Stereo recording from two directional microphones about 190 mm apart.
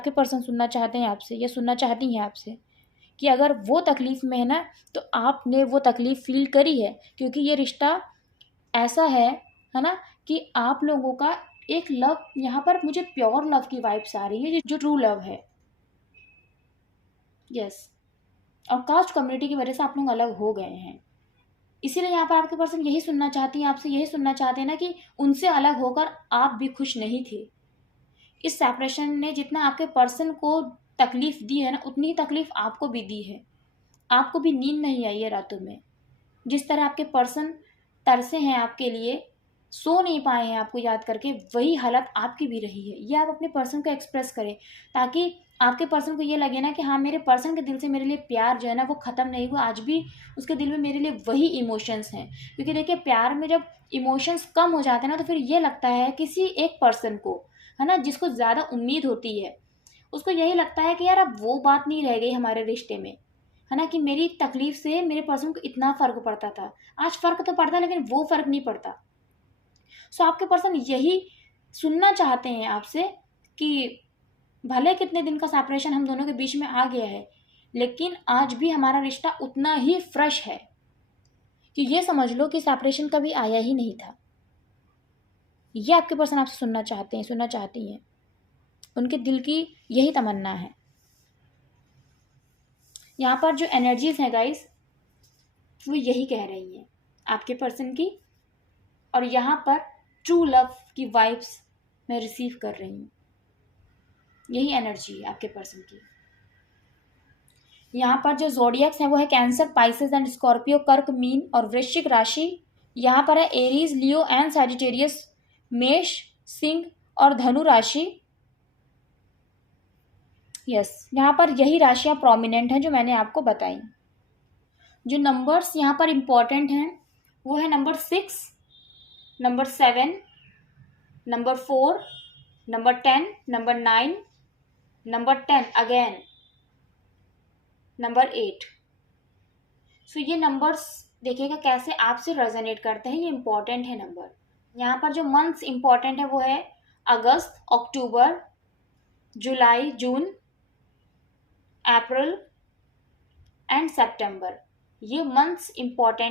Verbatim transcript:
आपके पर्सन सुनना चाहते हैं आपसे या सुनना चाहती हैं आपसे कि अगर वो तकलीफ़ में है ना तो आपने वो तकलीफ़ फील करी है, क्योंकि ये रिश्ता ऐसा है है ना कि आप लोगों का एक लव, यहाँ पर मुझे प्योर लव की वाइब्स आ रही है, ये जो ट्रू लव है। यस, और कास्ट कम्युनिटी की वजह से आप लोग अलग हो गए हैं, इसीलिए यहाँ पर आपके पर्सन यही सुनना चाहती हैं आपसे, यही सुनना चाहते हैं ना कि उनसे अलग होकर आप भी खुश नहीं थे। इस सेपरेशन ने जितना आपके पर्सन को तकलीफ़ दी है ना, उतनी ही तकलीफ़ आपको भी दी है। आपको भी नींद नहीं आई है रातों में। जिस तरह आपके पर्सन तरसे हैं आपके लिए, सो नहीं पाए हैं आपको याद करके, वही हालत आपकी भी रही है। ये आप अपने पर्सन को एक्सप्रेस करें ताकि आपके पर्सन को ये लगे ना कि हाँ, मेरे पर्सन के दिल से मेरे लिए प्यार जो है ना वो ख़त्म नहीं हुआ, आज भी उसके दिल में मेरे लिए वही इमोशंस हैं। क्योंकि देखिए, प्यार में जब इमोशंस कम हो जाते हैं ना तो फिर ये लगता है किसी एक पर्सन को, है ना, जिसको ज़्यादा उम्मीद होती है, उसको यही लगता है कि यार अब वो बात नहीं रह गई हमारे रिश्ते में, है ना, कि मेरी तकलीफ़ से मेरे पर्सन को इतना फ़र्क पड़ता था, आज फ़र्क तो पड़ता लेकिन वो फ़र्क नहीं पड़ता। सो आपके पर्सन यही सुनना चाहते हैं आपसे कि भले कितने दिन का सेपरेशन हम दोनों के बीच में आ गया है, लेकिन आज भी हमारा रिश्ता उतना ही फ्रेश है कि ये समझ लो कि सेपरेशन कभी आया ही नहीं था। ये आपके पर्सन आपसे सुनना चाहते हैं, सुनना चाहती हैं, उनके दिल की यही तमन्ना है। यहाँ पर जो एनर्जीज हैं गाइस, वो यही कह रही हैं आपके पर्सन की, और यहाँ पर ट्रू लव की वाइब्स मैं रिसीव कर रही हूँ। यही एनर्जी है आपके पर्सन की। यहाँ पर जो ज़ोडिएक्स हैं वो है कैंसर, पाइसेस एंड स्कॉर्पियो, कर्क, मीन और वृश्चिक राशि। यहाँ पर है एरीज, लियो एंड सैजिटेरियस, मेष, सिंह और धनु राशि। यस, यहाँ पर यही राशियाँ प्रोमिनेंट हैं जो मैंने आपको बताई। जो नंबर्स यहाँ पर इम्पॉर्टेंट हैं वो है number six, number seven, number four, number ten, number nine, number ten again, number eight. सो ये नंबर्स देखिएगा कैसे आपसे रेजोनेट करते हैं, ये इम्पॉर्टेंट है नंबर। यहाँ पर जो मंथ्स इम्पॉर्टेंट है वो है अगस्त, अक्टूबर, जुलाई, जून, अप्रैल एंड सितंबर। ये मंथ्स इम्पॉर्टेंट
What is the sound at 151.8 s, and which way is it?
A woman's voice, 35° left (ahead or behind).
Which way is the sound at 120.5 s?
30° left (ahead or behind).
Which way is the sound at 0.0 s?
25° left (ahead or behind).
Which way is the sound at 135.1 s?
30° left (ahead or behind).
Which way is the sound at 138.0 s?
35° left (ahead or behind).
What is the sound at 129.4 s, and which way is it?
Speech, 35° left (ahead or behind).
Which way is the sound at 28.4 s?
30° left (ahead or behind).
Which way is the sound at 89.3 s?
25° left (ahead or behind).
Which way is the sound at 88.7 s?
25° left (ahead or behind).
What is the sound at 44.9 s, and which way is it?
A woman's voice, 30° left (ahead or behind).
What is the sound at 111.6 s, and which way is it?
A woman's voice, 25° left (ahead or behind).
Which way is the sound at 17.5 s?
35° left (ahead or behind).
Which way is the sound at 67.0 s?
30° left (ahead or behind).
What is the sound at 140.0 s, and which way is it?
A woman's voice, 35° left (ahead or behind).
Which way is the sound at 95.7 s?
35° left (ahead or behind).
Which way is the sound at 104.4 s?
30° left (ahead or behind).